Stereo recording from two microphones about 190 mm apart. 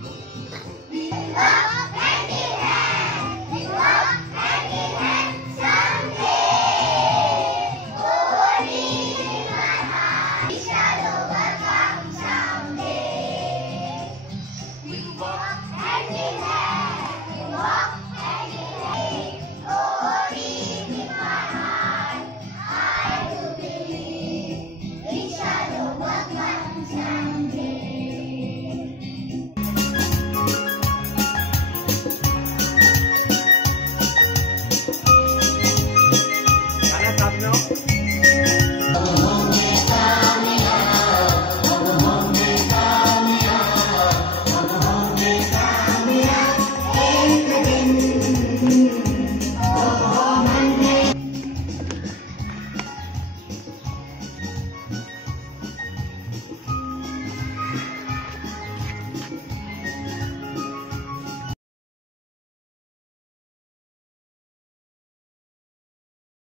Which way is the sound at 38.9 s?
30° left (ahead or behind).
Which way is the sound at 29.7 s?
30° left (ahead or behind).